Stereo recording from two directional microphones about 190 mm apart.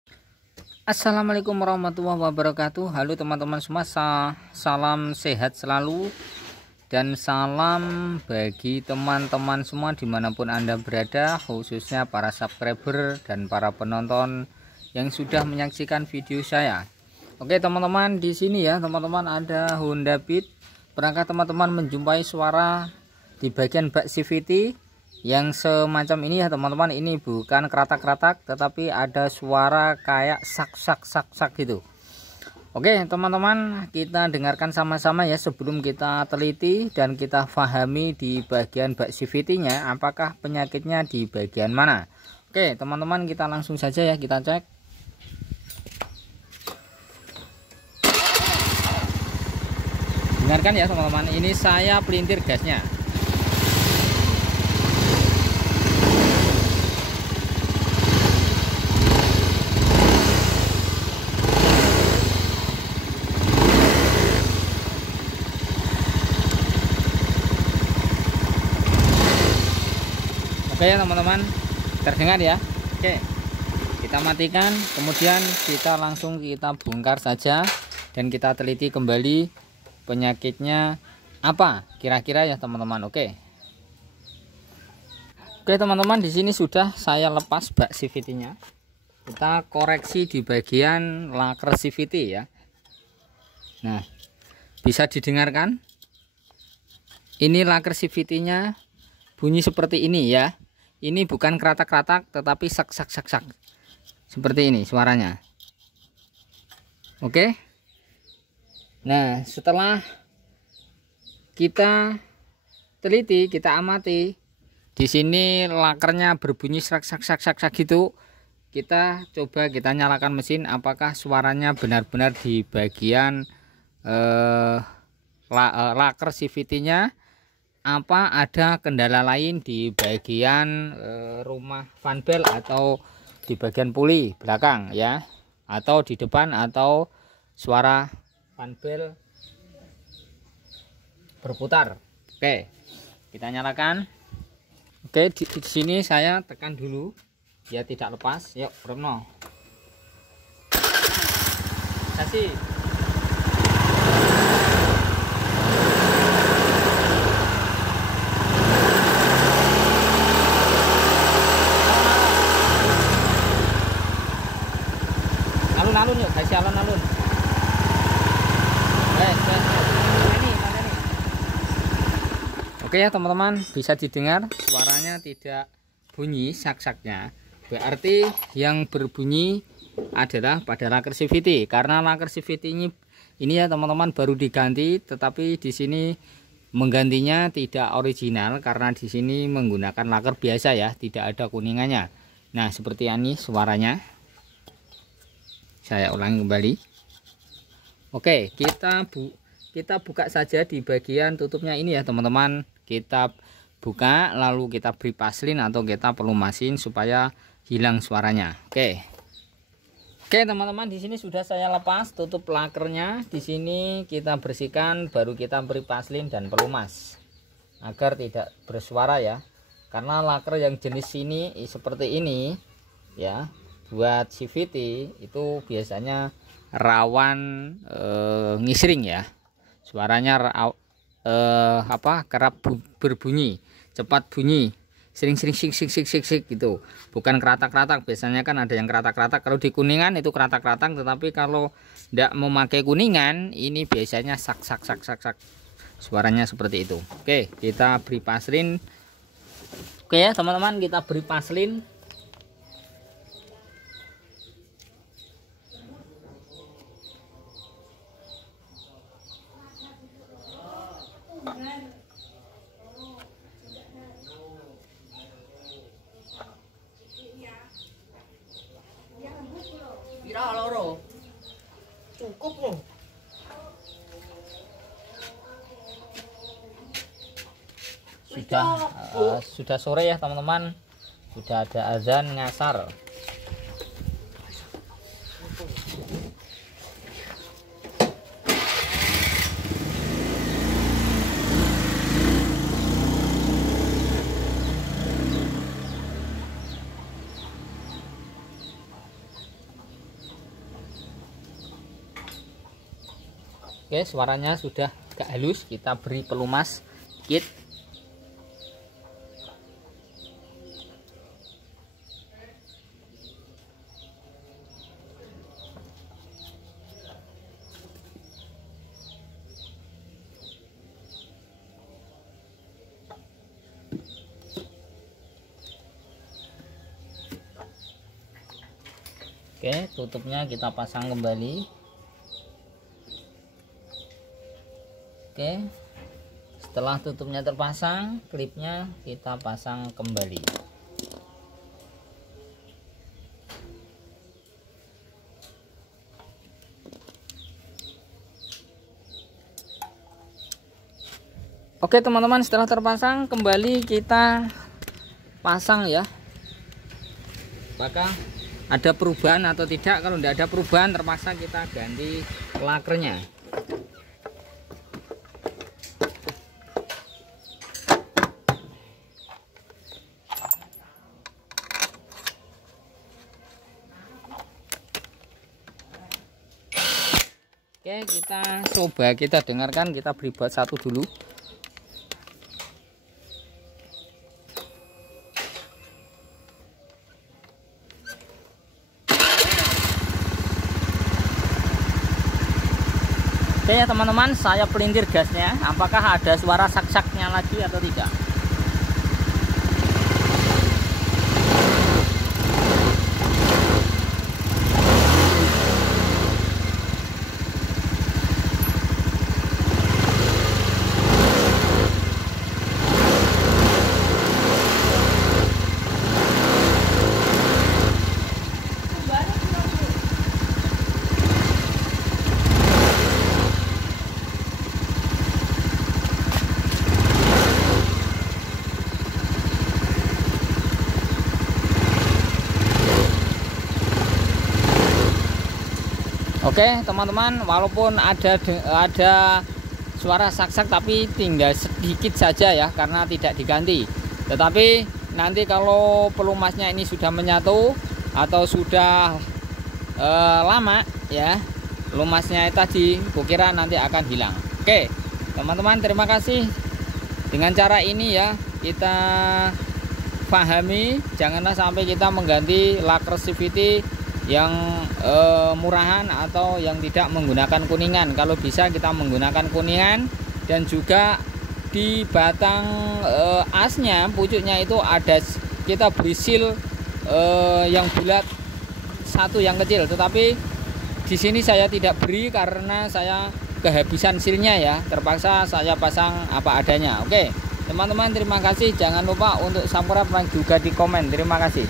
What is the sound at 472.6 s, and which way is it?
Speech, 20° right (ahead or behind).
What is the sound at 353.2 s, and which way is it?
Speech, 5° left (ahead or behind).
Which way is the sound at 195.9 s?
60° right (ahead or behind).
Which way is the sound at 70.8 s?
40° right (ahead or behind).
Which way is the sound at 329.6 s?
40° right (ahead or behind).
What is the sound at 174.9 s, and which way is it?
Speech, 55° right (ahead or behind).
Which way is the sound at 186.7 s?
40° right (ahead or behind).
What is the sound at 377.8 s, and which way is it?
Coin, 40° right (ahead or behind).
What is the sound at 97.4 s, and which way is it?
Speech, 55° right (ahead or behind).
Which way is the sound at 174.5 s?
30° right (ahead or behind).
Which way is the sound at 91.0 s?
35° right (ahead or behind).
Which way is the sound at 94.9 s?
50° right (ahead or behind).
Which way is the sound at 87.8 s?
40° right (ahead or behind).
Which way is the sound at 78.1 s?
35° right (ahead or behind).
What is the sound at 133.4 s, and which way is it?
Speech, 15° right (ahead or behind).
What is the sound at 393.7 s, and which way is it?
Speech, 10° right (ahead or behind).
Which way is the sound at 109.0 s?
40° right (ahead or behind).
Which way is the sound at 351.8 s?
10° right (ahead or behind).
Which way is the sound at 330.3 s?
25° right (ahead or behind).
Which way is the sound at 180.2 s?
50° right (ahead or behind).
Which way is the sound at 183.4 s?
45° right (ahead or behind).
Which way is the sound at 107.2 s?
60° right (ahead or behind).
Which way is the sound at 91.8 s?
50° right (ahead or behind).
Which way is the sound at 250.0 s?
5° left (ahead or behind).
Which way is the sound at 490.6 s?
10° right (ahead or behind).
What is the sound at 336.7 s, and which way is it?
Speech, 25° right (ahead or behind).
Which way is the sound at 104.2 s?
65° right (ahead or behind).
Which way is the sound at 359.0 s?
45° right (ahead or behind).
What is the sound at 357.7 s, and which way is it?
Speech, 55° right (ahead or behind).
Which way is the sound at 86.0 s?
10° right (ahead or behind).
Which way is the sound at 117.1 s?
55° right (ahead or behind).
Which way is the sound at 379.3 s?
25° right (ahead or behind).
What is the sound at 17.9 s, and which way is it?
A man's voice, 10° right (ahead or behind).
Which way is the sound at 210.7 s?
35° right (ahead or behind).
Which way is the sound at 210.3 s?
55° right (ahead or behind).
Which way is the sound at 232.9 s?
60° right (ahead or behind).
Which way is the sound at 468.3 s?
35° right (ahead or behind).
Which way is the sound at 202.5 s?
40° right (ahead or behind).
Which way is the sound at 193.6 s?
45° right (ahead or behind).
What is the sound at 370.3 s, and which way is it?
Keys jangling, 25° right (ahead or behind).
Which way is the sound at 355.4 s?
20° right (ahead or behind).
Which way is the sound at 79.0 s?
25° right (ahead or behind).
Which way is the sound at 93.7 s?
40° right (ahead or behind).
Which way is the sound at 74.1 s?
45° right (ahead or behind).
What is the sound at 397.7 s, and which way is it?
Speech, 15° right (ahead or behind).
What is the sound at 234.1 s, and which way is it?
Speech, 65° right (ahead or behind).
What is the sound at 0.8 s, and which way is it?
Speech, 5° right (ahead or behind).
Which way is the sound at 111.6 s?
40° right (ahead or behind).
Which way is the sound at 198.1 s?
35° right (ahead or behind).